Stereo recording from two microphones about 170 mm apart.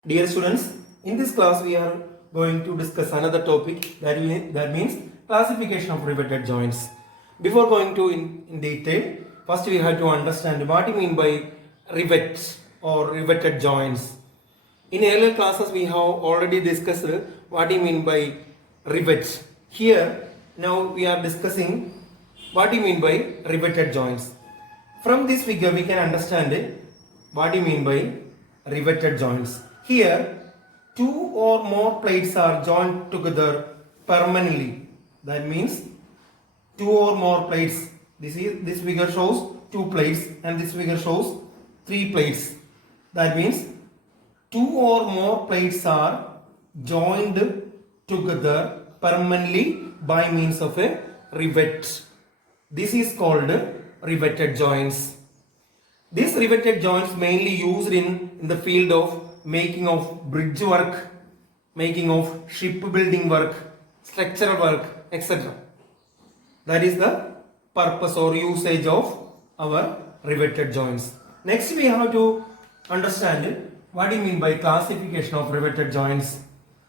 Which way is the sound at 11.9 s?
35° right (ahead or behind).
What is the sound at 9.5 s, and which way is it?
Speech, 35° right (ahead or behind).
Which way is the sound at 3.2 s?
30° right (ahead or behind).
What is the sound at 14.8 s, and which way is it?
Speech, 35° right (ahead or behind).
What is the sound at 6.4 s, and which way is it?
Speech, 30° right (ahead or behind).